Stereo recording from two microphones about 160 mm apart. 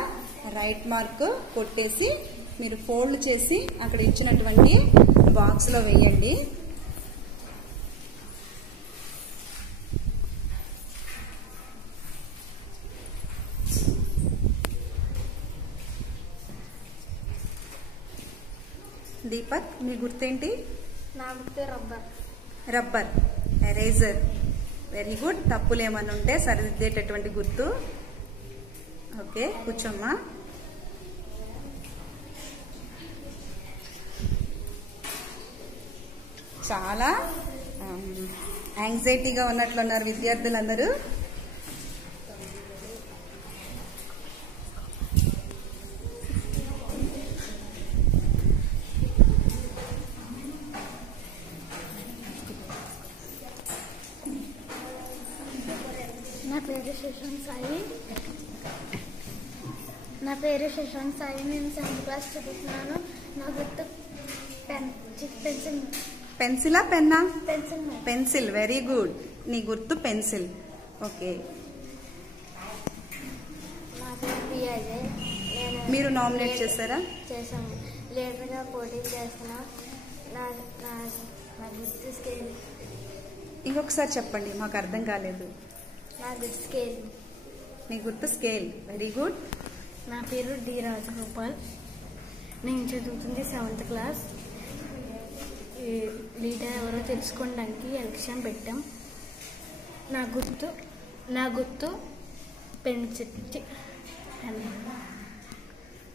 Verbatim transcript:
Right mark కొట్టేసి మీరు fold చేసి అక్కడ ఇచ్చినటువంటి బాక్స్ లో వేయండి. దీపక్, మీ గుర్తేంటి? నా గుర్తే rubber. Rubber, eraser. Very good. తప్పులు ఏమన్నా ఉంటే సరిదిద్దేటటువంటి గుర్తు. ఓకే, కూర్చోమ్మా. చాలా యాంగ్జైటీగా ఉన్నట్లున్నారు విద్యార్థులందరూ. నా పేరు శశాంక్ సాయి. నా పేరు శశాంక్ సాయి. నేను సెవెంత్ క్లాస్ చదువుతున్నాను. నా గుర్తు pen pencil. పెన్సిలా Penna? Pencil. Pencil. Very good. నీ గుర్తు పెన్సిల్. ఓకే. మీరు నామినేట్ చేశారా? చేశాము. లీడర్గా పోటీ చేస్తున్నా. నా నా గుర్తు స్కేల్. ఇంకొకసారి చెప్పండి, మాకు అర్థం కాలేదు. నా గుర్తు స్కేల్. నీ గుర్తు స్కేల్. Very good. నా పేరు డి రాజగోపాల్. నేను చదువుతుంది సెవెంత్ క్లాస్. లీడర్ ఎవరో తెలుసుకోవడానికి ఎలక్షన్ పెట్టాం. నా గుర్తు నా గుర్తు పెన్సిల్.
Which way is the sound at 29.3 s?
10° right (ahead or behind).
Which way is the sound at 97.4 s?
5° right (ahead or behind).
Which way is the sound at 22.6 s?
10° right (ahead or behind).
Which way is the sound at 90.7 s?
15° right (ahead or behind).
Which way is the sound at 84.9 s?
10° right (ahead or behind).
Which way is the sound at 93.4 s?
15° right (ahead or behind).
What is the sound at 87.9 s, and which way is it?
A woman's voice, 10° right (ahead or behind).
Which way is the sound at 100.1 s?
10° right (ahead or behind).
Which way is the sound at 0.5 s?
25° right (ahead or behind).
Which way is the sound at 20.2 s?
10° right (ahead or behind).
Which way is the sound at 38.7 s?
15° right (ahead or behind).